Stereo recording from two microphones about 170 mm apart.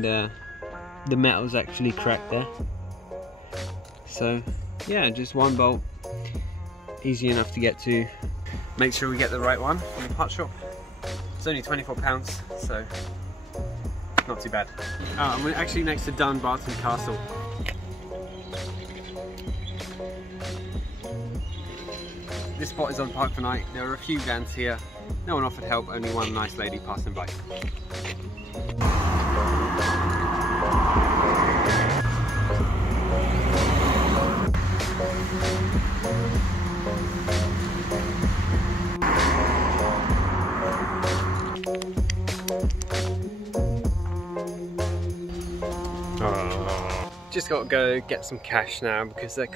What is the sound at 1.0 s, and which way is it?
Speech, 50° left (ahead or behind).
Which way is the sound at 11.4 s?
20° left (ahead or behind).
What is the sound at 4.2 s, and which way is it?
Speech, 55° left (ahead or behind).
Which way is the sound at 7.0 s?
60° left (ahead or behind).